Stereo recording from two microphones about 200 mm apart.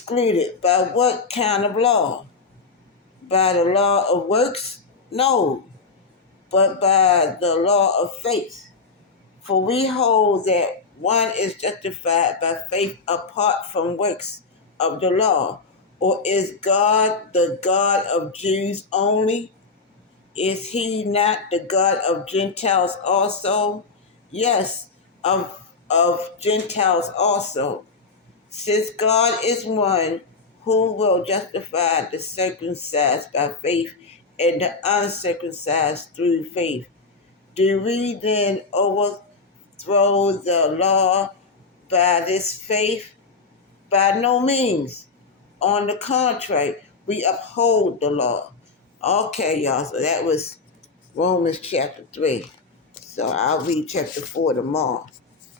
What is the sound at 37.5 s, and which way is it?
Speech, 35° left (ahead or behind).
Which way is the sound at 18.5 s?
35° left (ahead or behind).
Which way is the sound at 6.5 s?
35° left (ahead or behind).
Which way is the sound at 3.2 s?
30° left (ahead or behind).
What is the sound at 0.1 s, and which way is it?
Speech, 30° left (ahead or behind).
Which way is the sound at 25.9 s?
35° left (ahead or behind).